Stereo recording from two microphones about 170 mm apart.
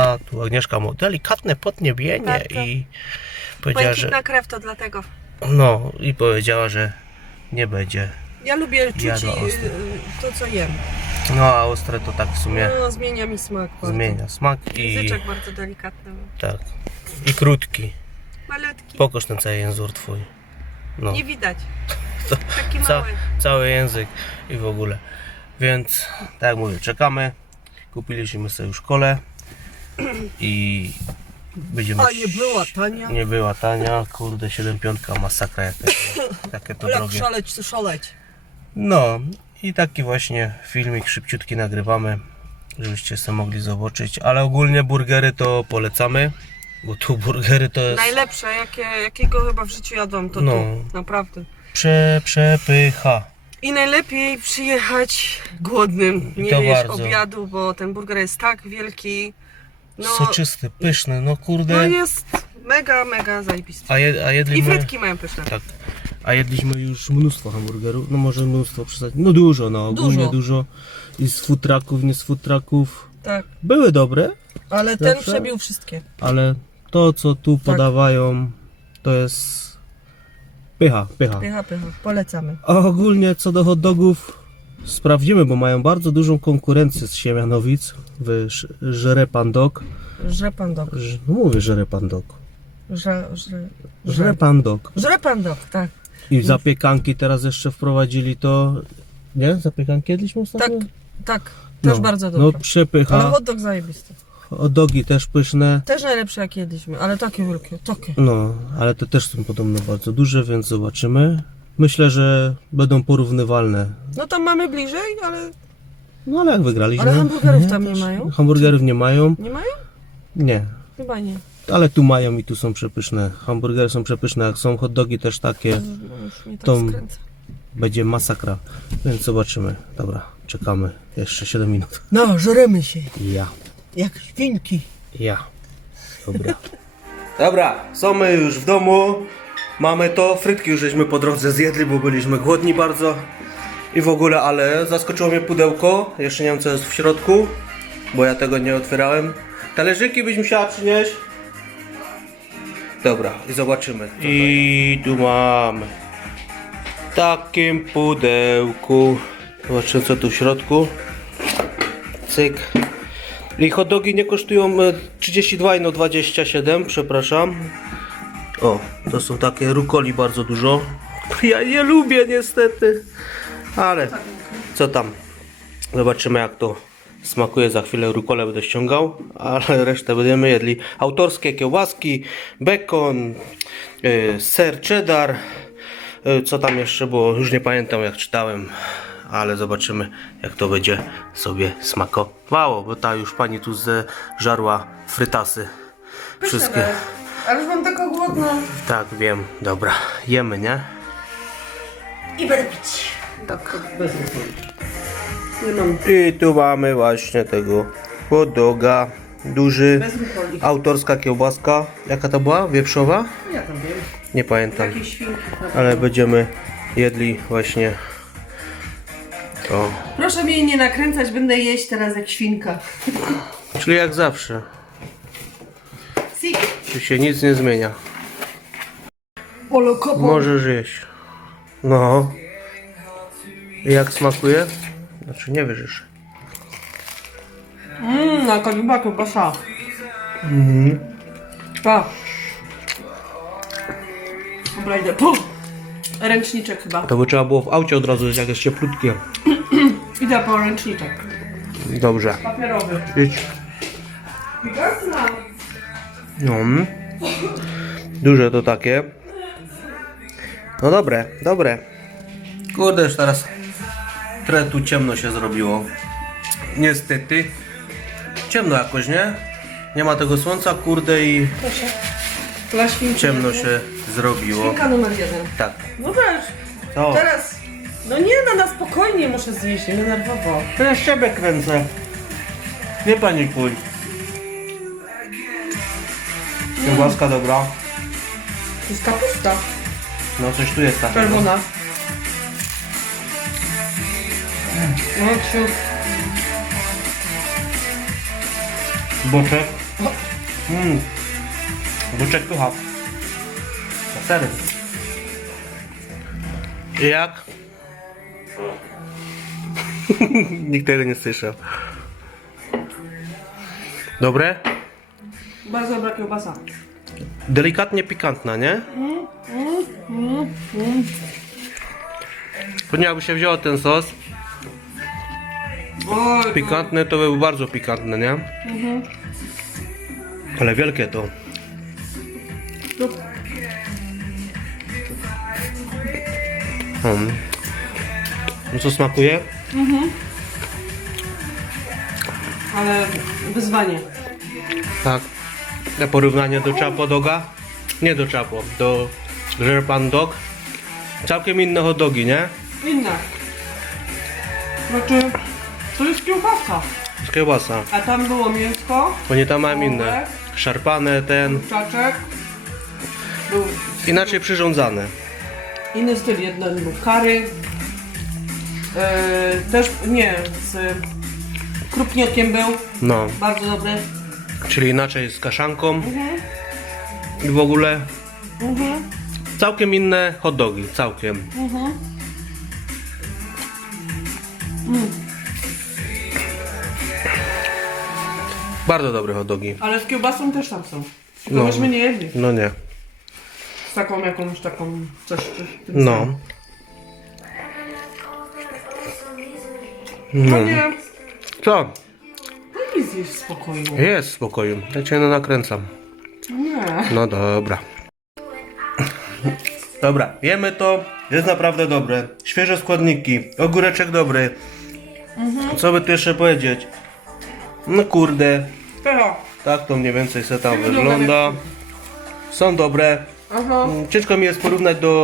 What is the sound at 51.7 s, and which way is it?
Speech, 65° left (ahead or behind).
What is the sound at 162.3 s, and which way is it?
A man's voice, 20° right (ahead or behind).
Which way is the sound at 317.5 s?
35° right (ahead or behind).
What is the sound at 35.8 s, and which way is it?
Speech, 45° right (ahead or behind).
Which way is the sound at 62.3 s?
5° right (ahead or behind).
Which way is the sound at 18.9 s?
50° left (ahead or behind).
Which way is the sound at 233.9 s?
10° right (ahead or behind).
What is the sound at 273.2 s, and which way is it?
A man's voice, 15° left (ahead or behind).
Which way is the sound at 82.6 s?
45° left (ahead or behind).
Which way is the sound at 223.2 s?
Centre (ahead or behind).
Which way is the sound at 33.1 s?
15° left (ahead or behind).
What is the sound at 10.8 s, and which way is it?
Vehicle, 60° left (ahead or behind).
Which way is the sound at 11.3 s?
15° left (ahead or behind).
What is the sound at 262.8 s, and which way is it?
A man's voice, 10° left (ahead or behind).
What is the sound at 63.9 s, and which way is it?
Speech, 55° left (ahead or behind).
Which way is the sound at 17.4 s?
45° left (ahead or behind).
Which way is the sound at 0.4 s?
45° left (ahead or behind).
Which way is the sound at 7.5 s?
15° left (ahead or behind).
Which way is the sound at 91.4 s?
35° left (ahead or behind).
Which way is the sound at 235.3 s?
25° right (ahead or behind).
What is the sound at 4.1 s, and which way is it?
Speech, centre (ahead or behind).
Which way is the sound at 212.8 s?
25° right (ahead or behind).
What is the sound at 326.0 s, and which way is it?
A man's voice, 40° right (ahead or behind).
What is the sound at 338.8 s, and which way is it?
Speech, 45° right (ahead or behind).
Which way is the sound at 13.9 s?
15° left (ahead or behind).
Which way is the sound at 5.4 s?
55° left (ahead or behind).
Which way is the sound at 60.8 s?
65° left (ahead or behind).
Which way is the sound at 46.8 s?
55° left (ahead or behind).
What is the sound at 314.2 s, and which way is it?
Speech, 20° right (ahead or behind).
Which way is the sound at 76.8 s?
30° left (ahead or behind).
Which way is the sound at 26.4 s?
10° left (ahead or behind).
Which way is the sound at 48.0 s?
5° left (ahead or behind).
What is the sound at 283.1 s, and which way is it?
A man's voice, 15° left (ahead or behind).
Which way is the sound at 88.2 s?
25° left (ahead or behind).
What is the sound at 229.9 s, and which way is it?
Speech, 5° right (ahead or behind).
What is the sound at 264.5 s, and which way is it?
A man's voice, 10° left (ahead or behind).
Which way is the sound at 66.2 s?
30° left (ahead or behind).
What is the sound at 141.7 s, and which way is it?
A man's voice, 25° left (ahead or behind).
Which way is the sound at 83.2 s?
20° left (ahead or behind).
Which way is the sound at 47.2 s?
55° left (ahead or behind).